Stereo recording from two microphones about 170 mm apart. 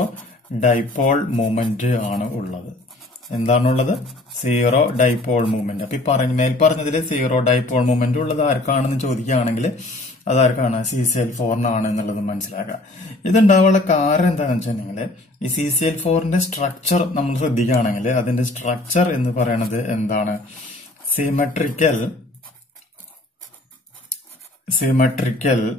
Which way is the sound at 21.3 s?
45° left (ahead or behind).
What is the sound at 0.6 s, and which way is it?
Speech, 45° left (ahead or behind).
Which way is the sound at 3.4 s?
40° left (ahead or behind).